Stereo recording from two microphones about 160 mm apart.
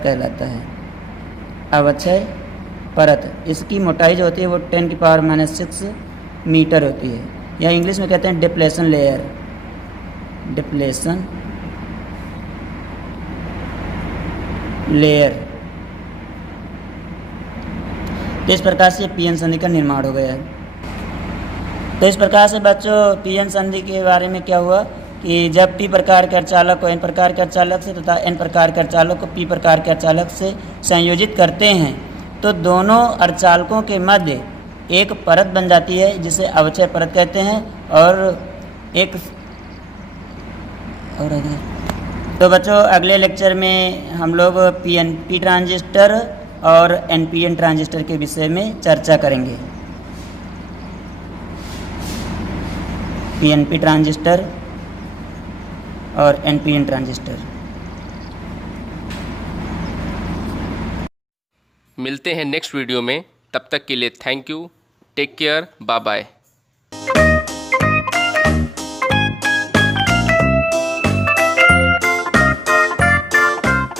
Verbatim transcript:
कहलाता है। अवक्षय परत, इसकी मोटाई जो होती है वो टेन की पावर माइनस सिक्स मीटर होती है, या इंग्लिश में कहते हैं डिप्लेशन लेयर। Depletion layer. तो इस प्रकार से पी एन संधि का निर्माण हो गया है। तो इस प्रकार से बच्चों पी एन संधि के बारे में क्या हुआ कि जब पी प्रकार के अर्धचालक को एन प्रकार के अर्धचालक से तथा एन प्रकार के अर्धचालक को पी प्रकार के अर्धचालक से संयोजित करते हैं तो दोनों अर्धचालकों के मध्य एक परत बन जाती है जिसे अवक्षय परत कहते हैं। और एक और आगे तो बच्चों अगले लेक्चर में हम लोग पी एन पी ट्रांजिस्टर और एन पी एन ट्रांजिस्टर के विषय में चर्चा करेंगे। पी एन पी ट्रांजिस्टर और एन पी एन ट्रांजिस्टर। मिलते हैं नेक्स्ट वीडियो में, तब तक के लिए thank you, take care, bye bye.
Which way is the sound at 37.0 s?
30° right (ahead or behind).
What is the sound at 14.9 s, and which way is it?
A man's voice, 35° right (ahead or behind).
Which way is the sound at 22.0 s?
35° right (ahead or behind).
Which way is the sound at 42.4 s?
25° right (ahead or behind).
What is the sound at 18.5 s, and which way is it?
Speech, 30° right (ahead or behind).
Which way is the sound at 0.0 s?
30° right (ahead or behind).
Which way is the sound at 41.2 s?
35° right (ahead or behind).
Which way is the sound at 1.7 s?
30° right (ahead or behind).